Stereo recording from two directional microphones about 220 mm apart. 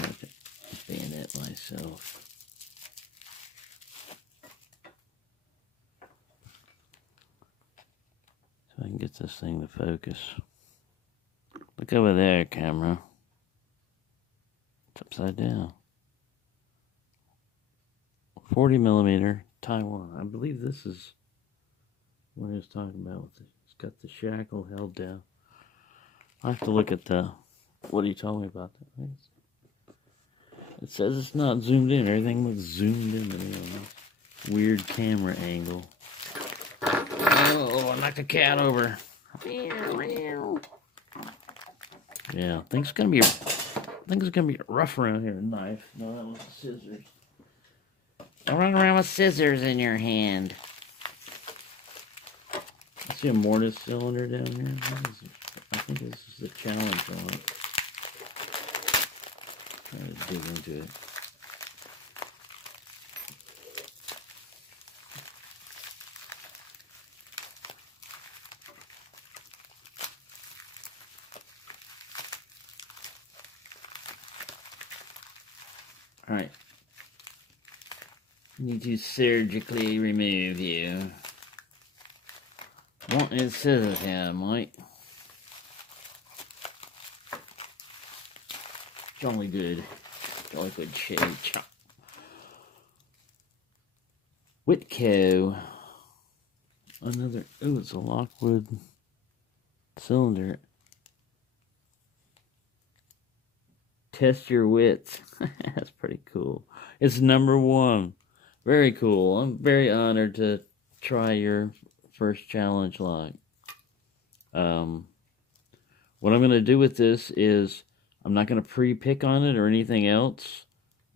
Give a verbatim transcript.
have to fan it myself. So I can get this thing to focus. Look over there, camera. It's upside down. forty millimeter Taiwan. I believe this is what I was talking about. It's got the shackle held down. I have to look at the, what he told me about that. It says it's not zoomed in. Everything looks zoomed in to me on this weird camera angle. Oh, I knocked the cat over. Yeah, I think it's gonna be. I think it's gonna be rough around here. A knife. No, that was scissors. Don't run around with scissors in your hand. I see a mortise cylinder down here. I think this is the challenge on it. Try to dig into it. All right. Need to surgically remove you. What is scissors here, Mike? Jolly good. Jolly good shade chop. Whitco. Another. Oh, it's a Lockwood cylinder. Test your wits. That's pretty cool. It's number one. Very cool. I'm very honored to try your first challenge lock. Um, what I'm going to do with this is I'm not going to pre-pick on it or anything else.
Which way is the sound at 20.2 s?
45° left (ahead or behind).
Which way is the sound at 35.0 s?
45° left (ahead or behind).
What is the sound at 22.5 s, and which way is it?
Speech, 50° left (ahead or behind).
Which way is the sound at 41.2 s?
20° left (ahead or behind).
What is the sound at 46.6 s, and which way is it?
Speech, 40° left (ahead or behind).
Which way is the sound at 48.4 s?
40° left (ahead or behind).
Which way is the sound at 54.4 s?
25° left (ahead or behind).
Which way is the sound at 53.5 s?
30° left (ahead or behind).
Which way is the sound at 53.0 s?
35° left (ahead or behind).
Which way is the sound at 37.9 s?
45° left (ahead or behind).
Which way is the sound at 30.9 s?
20° left (ahead or behind).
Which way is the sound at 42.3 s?
40° left (ahead or behind).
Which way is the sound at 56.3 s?
40° left (ahead or behind).